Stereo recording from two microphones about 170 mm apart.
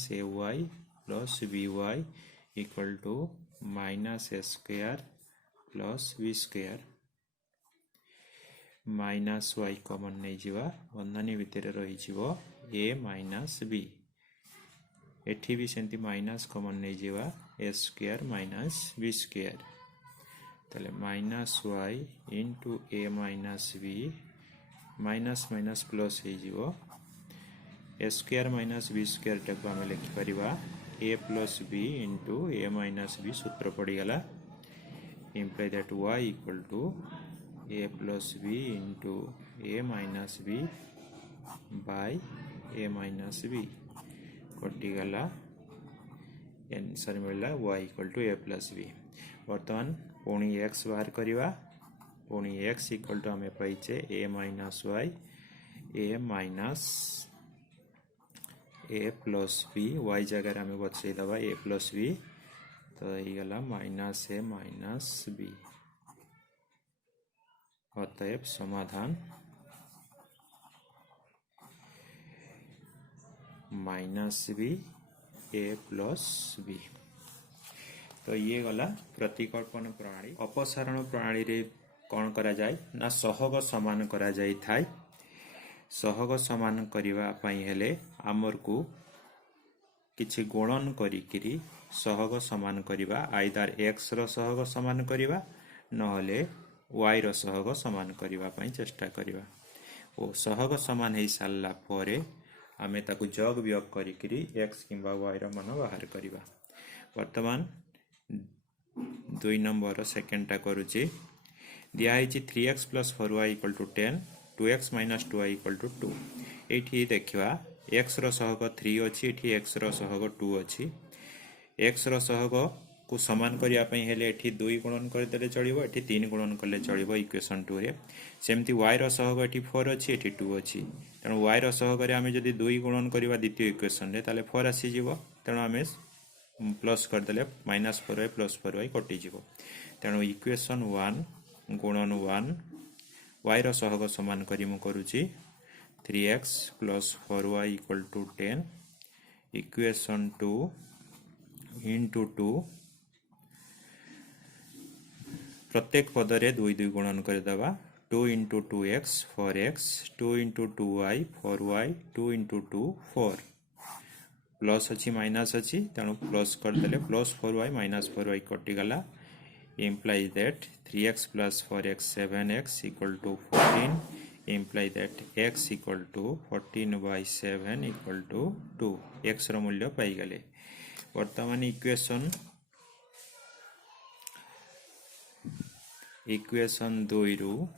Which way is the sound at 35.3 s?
55° left (ahead or behind).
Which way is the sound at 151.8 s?
55° left (ahead or behind).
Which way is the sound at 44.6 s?
50° left (ahead or behind).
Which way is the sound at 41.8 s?
50° left (ahead or behind).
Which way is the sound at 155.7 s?
55° left (ahead or behind).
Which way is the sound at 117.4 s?
55° left (ahead or behind).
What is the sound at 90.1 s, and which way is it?
Speech, 50° left (ahead or behind).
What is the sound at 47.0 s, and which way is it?
Speech, 55° left (ahead or behind).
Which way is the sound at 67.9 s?
55° left (ahead or behind).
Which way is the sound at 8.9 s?
45° left (ahead or behind).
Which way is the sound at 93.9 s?
50° left (ahead or behind).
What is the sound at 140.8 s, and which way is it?
Speech, 55° left (ahead or behind).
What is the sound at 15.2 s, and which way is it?
Speech, 45° left (ahead or behind).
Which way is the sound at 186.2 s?
55° left (ahead or behind).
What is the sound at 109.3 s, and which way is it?
Speech, 55° left (ahead or behind).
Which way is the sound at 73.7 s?
55° left (ahead or behind).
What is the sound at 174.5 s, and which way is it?
Speech, 55° left (ahead or behind).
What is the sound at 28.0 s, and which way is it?
Speech, 45° left (ahead or behind).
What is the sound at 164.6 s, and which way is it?
Speech, 55° left (ahead or behind).